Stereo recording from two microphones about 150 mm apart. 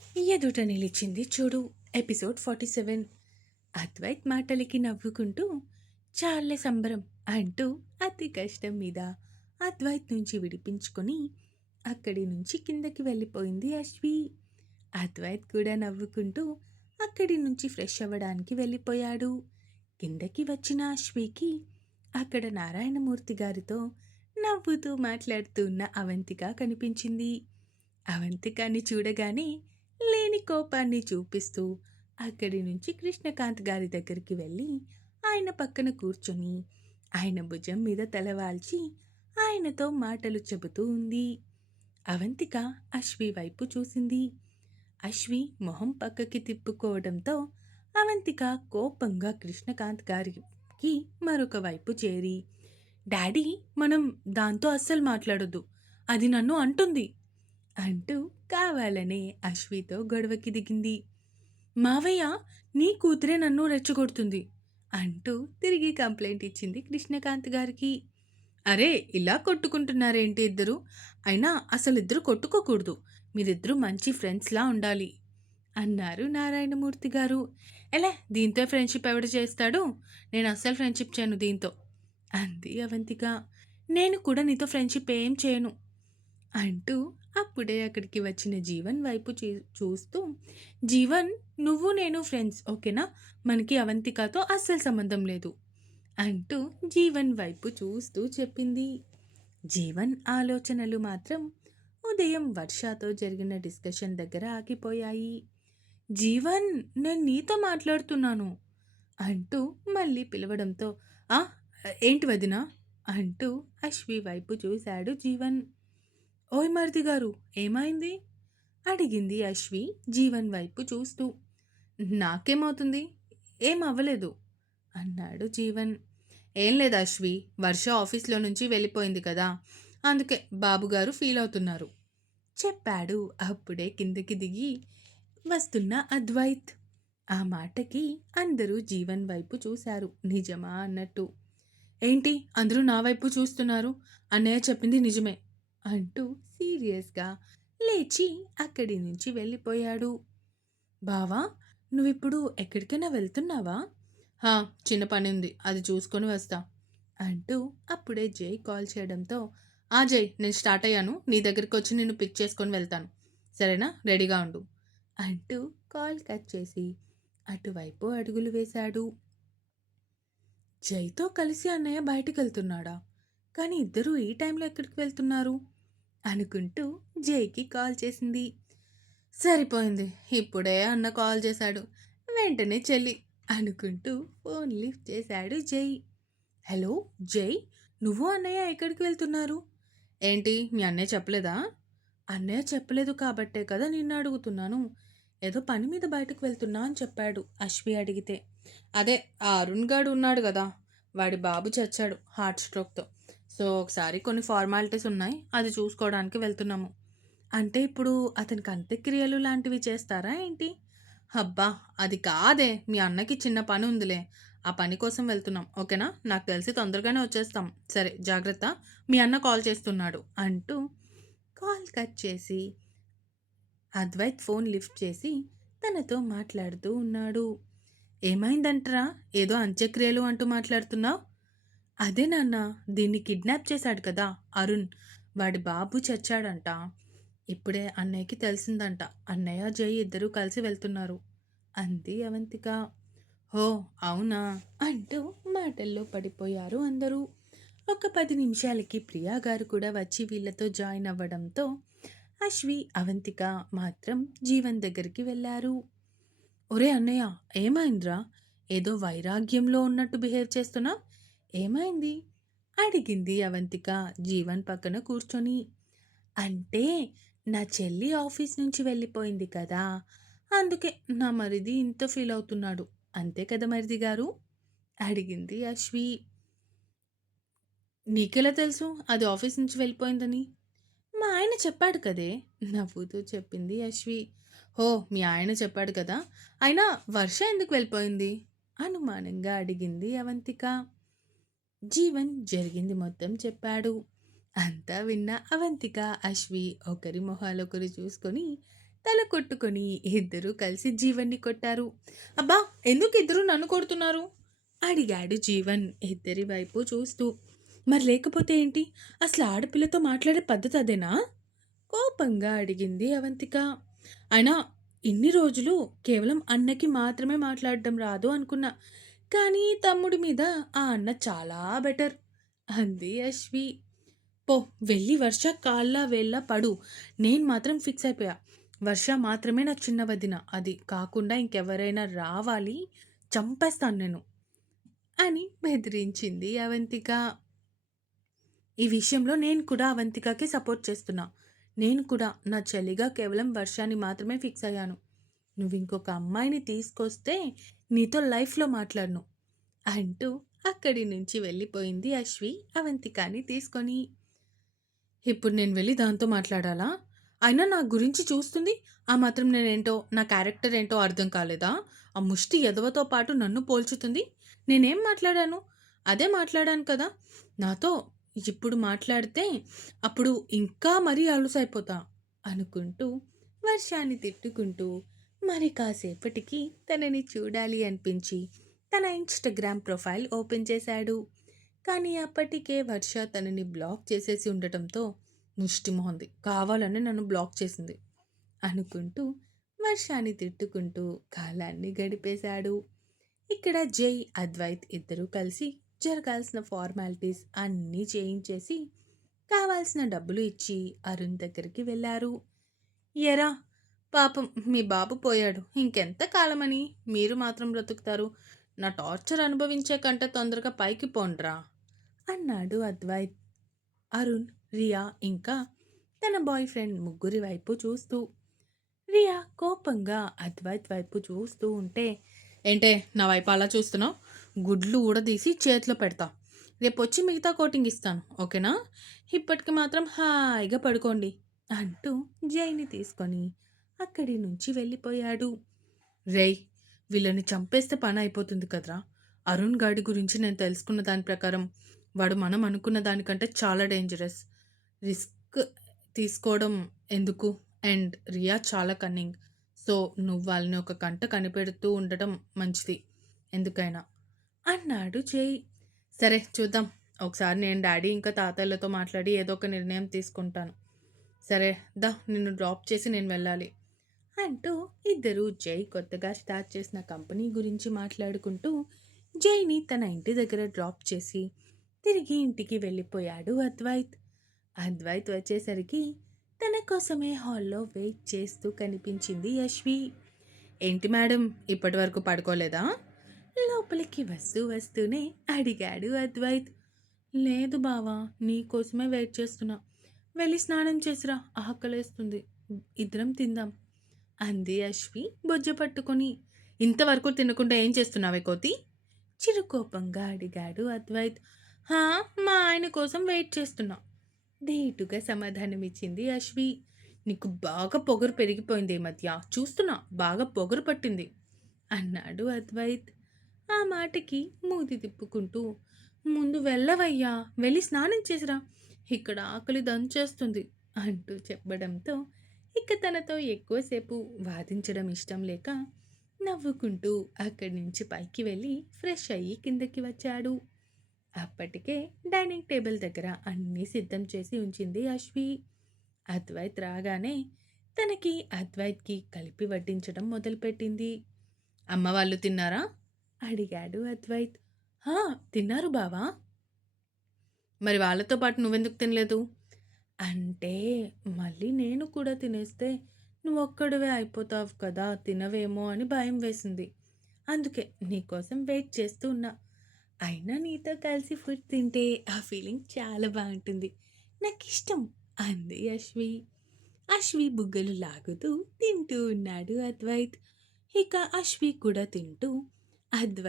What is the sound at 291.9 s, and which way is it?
Speech, 25° right (ahead or behind).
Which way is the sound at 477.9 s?
20° right (ahead or behind).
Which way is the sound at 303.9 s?
35° right (ahead or behind).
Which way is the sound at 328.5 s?
10° right (ahead or behind).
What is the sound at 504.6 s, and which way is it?
A woman's voice, 10° right (ahead or behind).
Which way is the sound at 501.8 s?
5° right (ahead or behind).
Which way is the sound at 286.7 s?
20° right (ahead or behind).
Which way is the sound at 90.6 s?
5° right (ahead or behind).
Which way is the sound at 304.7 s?
50° right (ahead or behind).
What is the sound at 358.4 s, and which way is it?
Speech, 20° right (ahead or behind).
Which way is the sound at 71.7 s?
20° right (ahead or behind).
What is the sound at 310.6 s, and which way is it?
A woman's voice, 40° right (ahead or behind).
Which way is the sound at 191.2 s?
25° right (ahead or behind).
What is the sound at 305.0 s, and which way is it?
Speech, 75° right (ahead or behind).